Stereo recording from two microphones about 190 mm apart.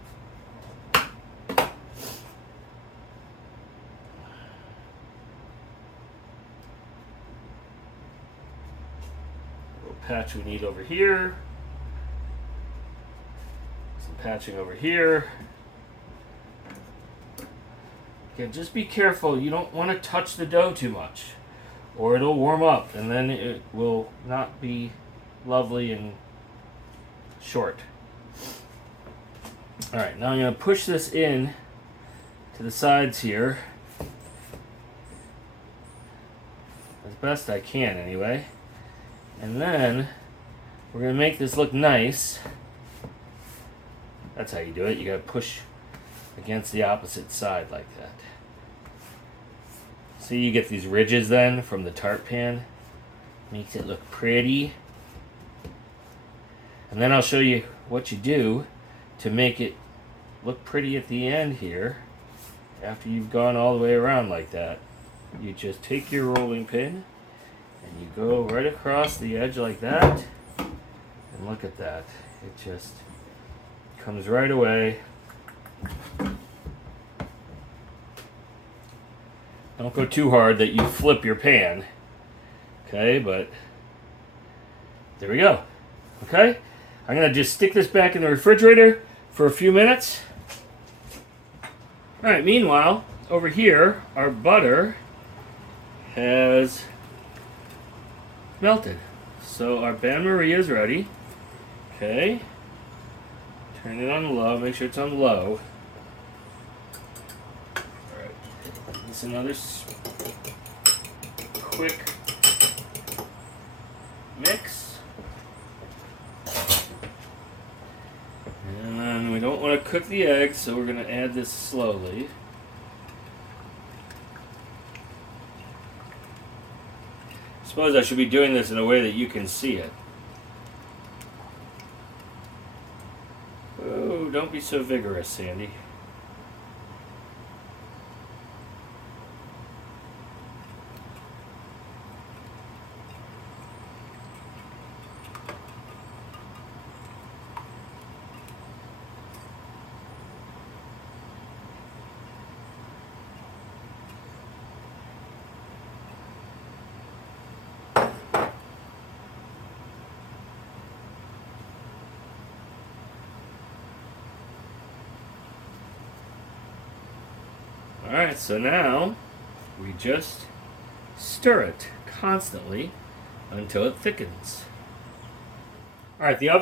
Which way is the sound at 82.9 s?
30° right (ahead or behind).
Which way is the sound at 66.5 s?
30° right (ahead or behind).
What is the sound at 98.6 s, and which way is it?
Speech, 45° right (ahead or behind).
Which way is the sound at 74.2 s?
15° right (ahead or behind).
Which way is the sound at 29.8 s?
20° right (ahead or behind).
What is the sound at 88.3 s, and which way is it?
Speech, 25° right (ahead or behind).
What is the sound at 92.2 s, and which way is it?
Speech, 45° right (ahead or behind).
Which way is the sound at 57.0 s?
25° right (ahead or behind).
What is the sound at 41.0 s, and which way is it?
Speech, 25° right (ahead or behind).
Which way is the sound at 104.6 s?
45° right (ahead or behind).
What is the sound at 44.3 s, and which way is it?
Speech, 25° right (ahead or behind).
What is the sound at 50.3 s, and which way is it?
Speech, 30° right (ahead or behind).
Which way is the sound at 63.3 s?
25° right (ahead or behind).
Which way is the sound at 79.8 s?
25° right (ahead or behind).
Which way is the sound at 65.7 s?
25° right (ahead or behind).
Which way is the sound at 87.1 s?
15° right (ahead or behind).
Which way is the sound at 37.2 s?
20° right (ahead or behind).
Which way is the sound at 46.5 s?
30° right (ahead or behind).